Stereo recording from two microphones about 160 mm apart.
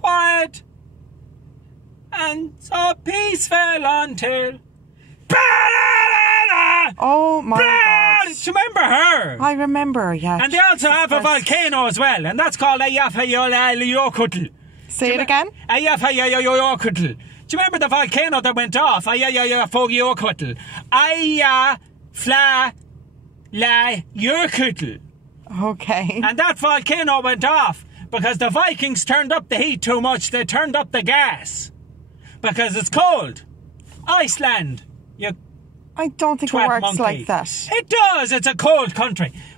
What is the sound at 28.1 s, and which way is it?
Speech, 20° left (ahead or behind).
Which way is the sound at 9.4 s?
10° right (ahead or behind).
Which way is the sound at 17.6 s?
20° left (ahead or behind).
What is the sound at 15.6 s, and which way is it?
A man's voice, 25° left (ahead or behind).